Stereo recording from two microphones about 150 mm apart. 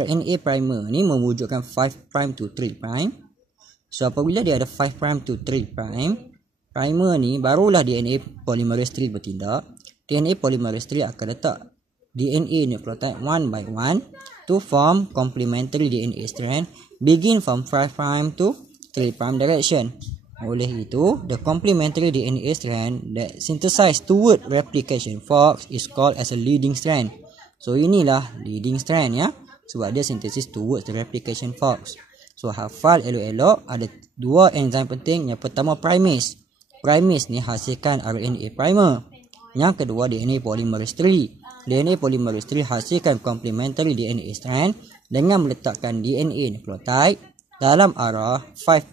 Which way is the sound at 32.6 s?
25° right (ahead or behind).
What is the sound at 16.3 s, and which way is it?
Speech, 35° right (ahead or behind).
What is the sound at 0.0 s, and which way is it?
Speech, 30° right (ahead or behind).